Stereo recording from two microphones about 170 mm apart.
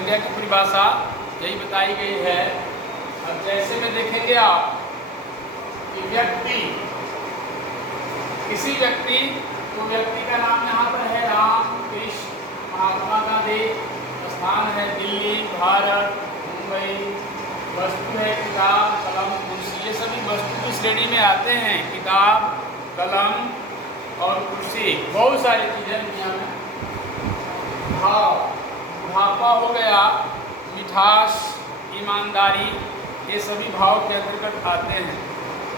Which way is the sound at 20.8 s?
25° left (ahead or behind).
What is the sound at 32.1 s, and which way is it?
Speech, 10° left (ahead or behind).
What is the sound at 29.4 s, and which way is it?
A man's voice, 25° left (ahead or behind).